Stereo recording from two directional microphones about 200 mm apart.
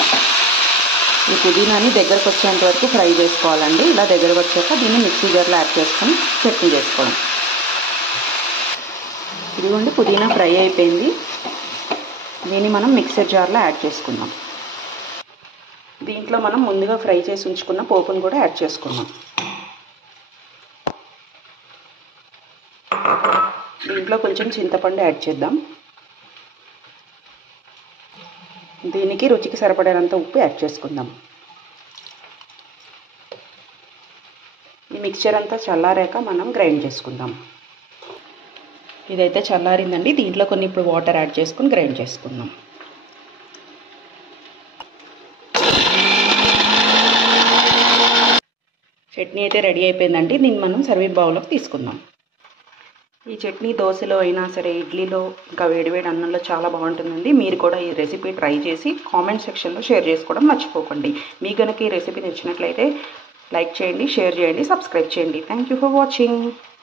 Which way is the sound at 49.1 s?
30° right (ahead or behind).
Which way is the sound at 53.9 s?
Centre (ahead or behind).